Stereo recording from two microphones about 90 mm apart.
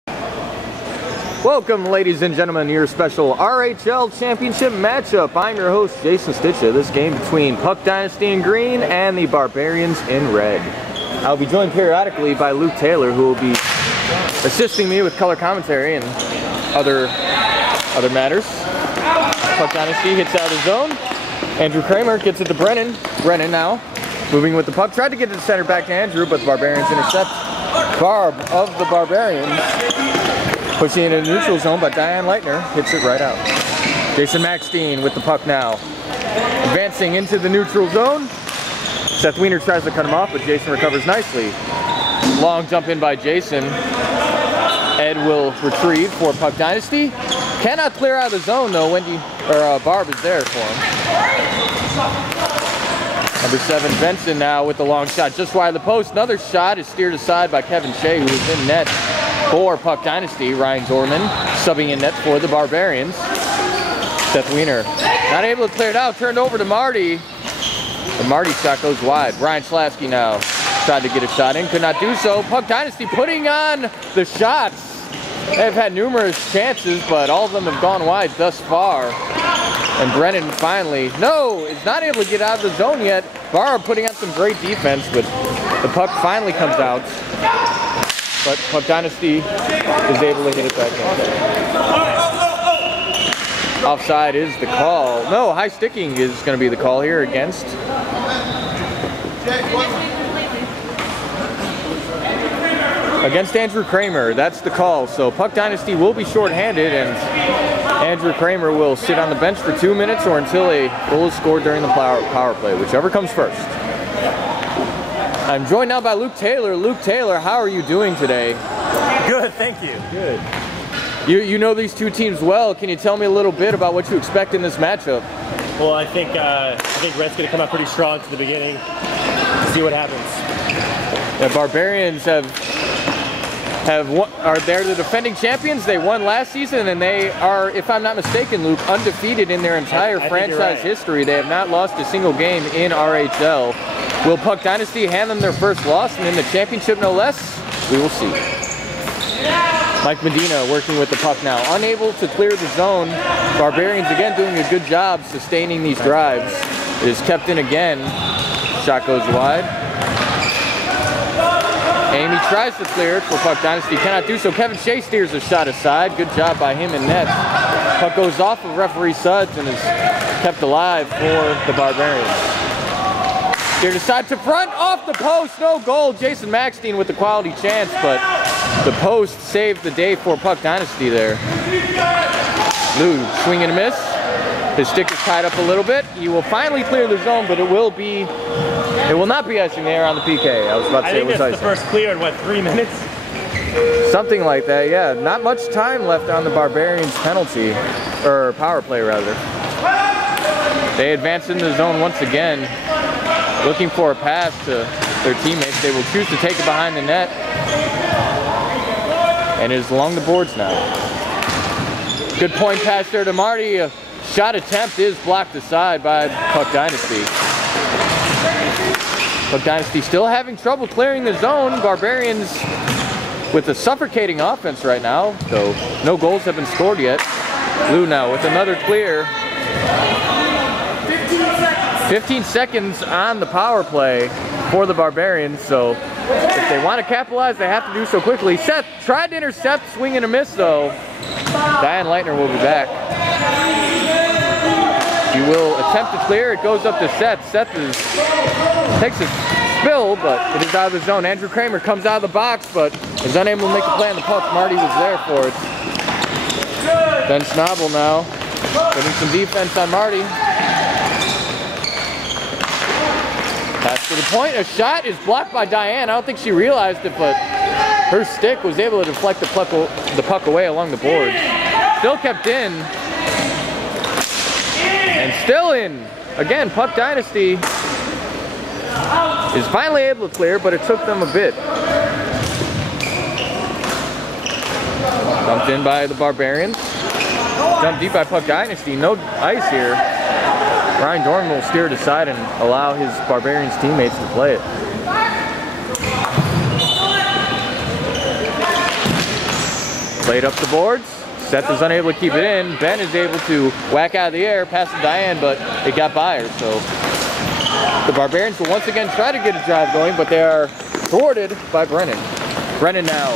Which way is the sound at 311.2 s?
30° right (ahead or behind).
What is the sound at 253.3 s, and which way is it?
Speech, 5° left (ahead or behind).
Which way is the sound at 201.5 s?
Centre (ahead or behind).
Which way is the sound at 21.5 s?
15° right (ahead or behind).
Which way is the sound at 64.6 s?
20° left (ahead or behind).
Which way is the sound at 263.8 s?
5° left (ahead or behind).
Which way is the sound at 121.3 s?
25° left (ahead or behind).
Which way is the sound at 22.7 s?
30° right (ahead or behind).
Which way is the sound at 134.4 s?
15° left (ahead or behind).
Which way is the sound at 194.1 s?
30° right (ahead or behind).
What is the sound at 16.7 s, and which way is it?
Speech, 5° right (ahead or behind).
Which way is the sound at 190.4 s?
25° right (ahead or behind).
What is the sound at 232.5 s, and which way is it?
Speech, 10° right (ahead or behind).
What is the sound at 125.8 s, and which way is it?
Speech, 60° left (ahead or behind).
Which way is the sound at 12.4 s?
25° right (ahead or behind).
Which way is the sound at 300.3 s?
20° right (ahead or behind).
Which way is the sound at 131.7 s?
30° left (ahead or behind).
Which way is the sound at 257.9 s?
20° left (ahead or behind).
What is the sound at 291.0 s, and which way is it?
Speech, 20° right (ahead or behind).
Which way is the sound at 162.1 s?
5° left (ahead or behind).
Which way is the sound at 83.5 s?
10° left (ahead or behind).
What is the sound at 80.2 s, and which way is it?
Speech, 20° left (ahead or behind).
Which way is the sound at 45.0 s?
20° left (ahead or behind).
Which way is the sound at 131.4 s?
15° left (ahead or behind).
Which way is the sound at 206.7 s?
5° left (ahead or behind).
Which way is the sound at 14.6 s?
25° right (ahead or behind).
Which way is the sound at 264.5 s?
15° left (ahead or behind).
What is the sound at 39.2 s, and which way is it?
Speech, 25° right (ahead or behind).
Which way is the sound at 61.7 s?
25° left (ahead or behind).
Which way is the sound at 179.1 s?
5° left (ahead or behind).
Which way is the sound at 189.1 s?
20° right (ahead or behind).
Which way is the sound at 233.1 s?
25° right (ahead or behind).